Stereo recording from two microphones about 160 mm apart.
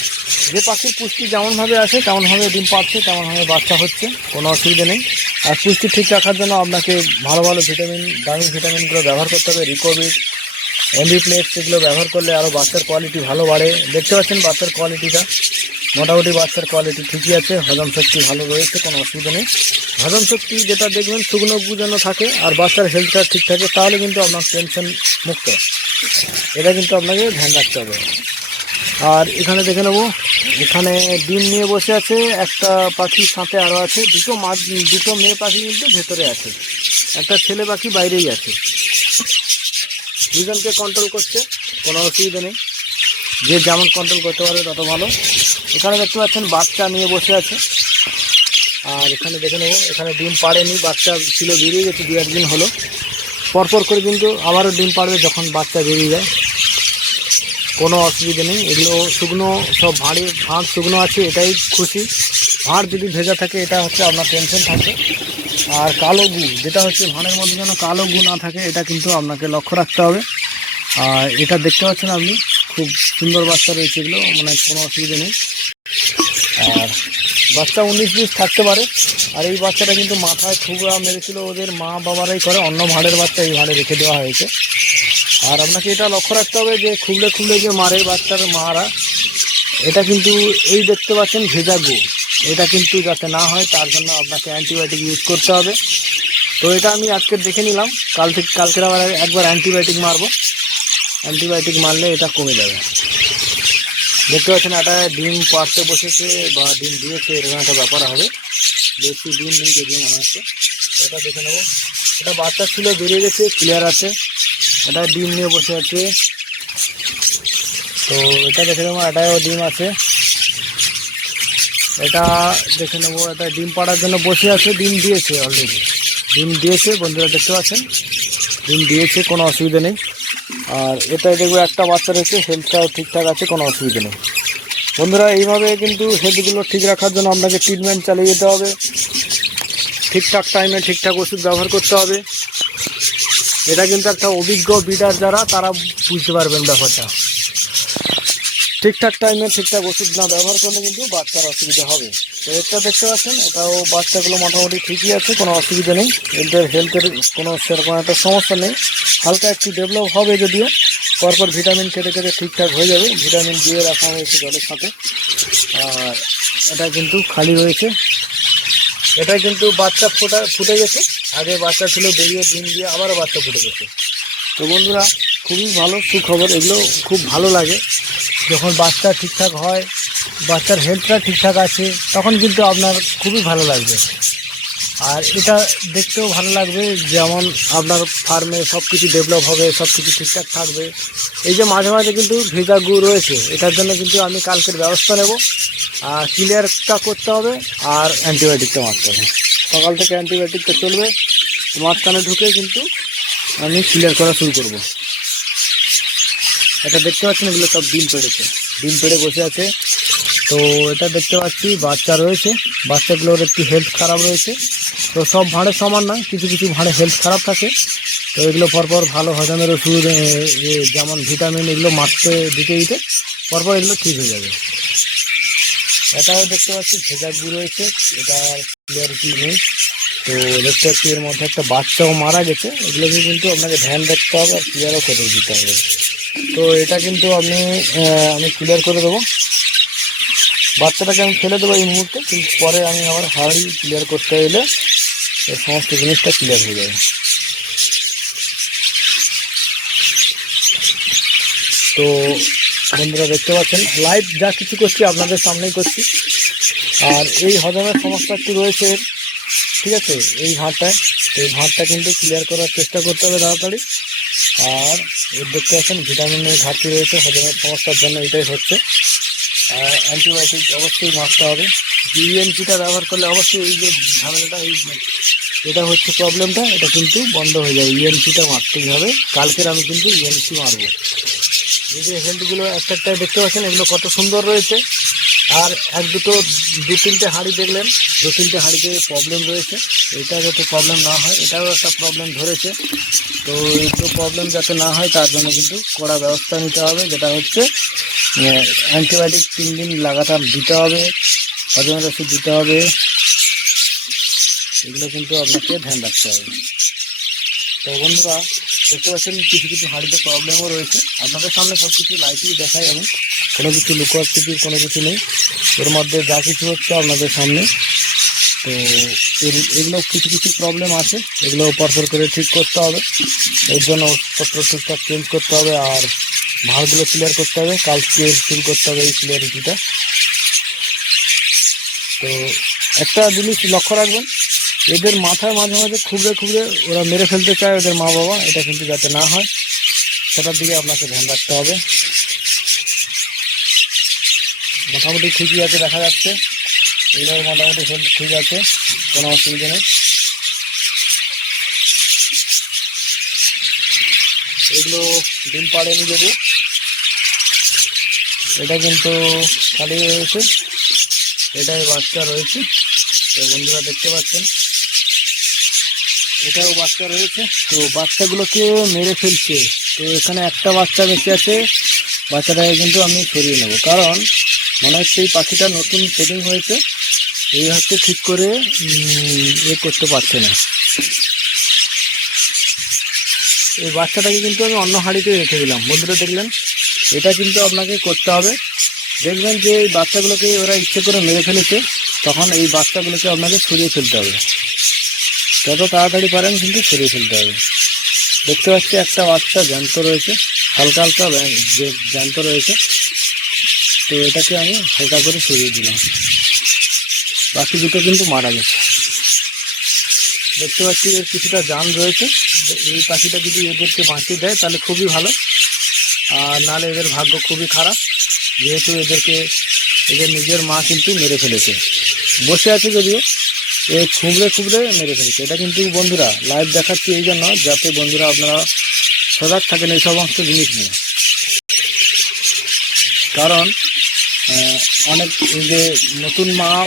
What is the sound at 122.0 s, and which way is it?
Speech, 5° right (ahead or behind).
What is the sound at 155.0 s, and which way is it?
Speech, 5° left (ahead or behind).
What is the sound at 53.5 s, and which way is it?
Speech, 5° left (ahead or behind).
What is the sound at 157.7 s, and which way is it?
Speech, centre (ahead or behind).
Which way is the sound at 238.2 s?
Centre (ahead or behind).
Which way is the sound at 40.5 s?
5° right (ahead or behind).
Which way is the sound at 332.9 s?
10° right (ahead or behind).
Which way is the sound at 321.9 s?
Centre (ahead or behind).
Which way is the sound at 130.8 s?
5° right (ahead or behind).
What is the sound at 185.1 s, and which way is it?
Speech, centre (ahead or behind).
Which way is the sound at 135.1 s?
Centre (ahead or behind).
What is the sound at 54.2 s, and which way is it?
Speech, 10° right (ahead or behind).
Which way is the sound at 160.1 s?
5° left (ahead or behind).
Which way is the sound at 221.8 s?
5° left (ahead or behind).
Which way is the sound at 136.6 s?
5° right (ahead or behind).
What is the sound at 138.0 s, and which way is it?
Speech, 10° right (ahead or behind).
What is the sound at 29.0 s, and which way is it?
Speech, 15° right (ahead or behind).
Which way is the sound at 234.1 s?
5° right (ahead or behind).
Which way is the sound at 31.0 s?
5° right (ahead or behind).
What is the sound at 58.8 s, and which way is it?
Speech, 5° right (ahead or behind).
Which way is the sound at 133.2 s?
5° right (ahead or behind).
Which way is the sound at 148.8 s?
15° right (ahead or behind).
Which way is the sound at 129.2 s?
25° right (ahead or behind).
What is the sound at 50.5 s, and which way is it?
Speech, 10° left (ahead or behind).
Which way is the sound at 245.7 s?
5° right (ahead or behind).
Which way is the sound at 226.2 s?
10° right (ahead or behind).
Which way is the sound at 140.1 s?
10° right (ahead or behind).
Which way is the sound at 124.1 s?
5° left (ahead or behind).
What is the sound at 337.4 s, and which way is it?
Speech, 10° left (ahead or behind).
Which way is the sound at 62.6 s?
15° right (ahead or behind).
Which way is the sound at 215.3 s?
10° left (ahead or behind).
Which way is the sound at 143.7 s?
5° right (ahead or behind).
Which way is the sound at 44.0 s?
5° left (ahead or behind).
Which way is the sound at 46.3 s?
5° left (ahead or behind).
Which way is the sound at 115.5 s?
5° left (ahead or behind).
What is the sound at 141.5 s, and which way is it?
Speech, 5° left (ahead or behind).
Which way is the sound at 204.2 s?
25° right (ahead or behind).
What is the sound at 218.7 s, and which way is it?
Speech, 10° left (ahead or behind).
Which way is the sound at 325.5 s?
5° left (ahead or behind).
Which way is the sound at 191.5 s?
Centre (ahead or behind).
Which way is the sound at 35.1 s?
15° right (ahead or behind).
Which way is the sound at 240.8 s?
5° left (ahead or behind).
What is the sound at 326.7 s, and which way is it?
Speech, 10° right (ahead or behind).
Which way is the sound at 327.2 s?
20° right (ahead or behind).